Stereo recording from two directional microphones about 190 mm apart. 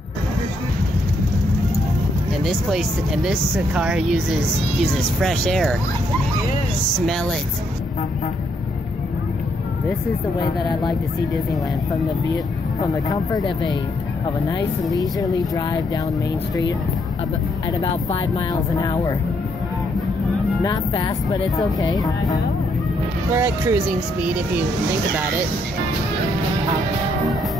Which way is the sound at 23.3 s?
15° right (ahead or behind).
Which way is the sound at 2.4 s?
Centre (ahead or behind).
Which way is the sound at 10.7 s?
20° left (ahead or behind).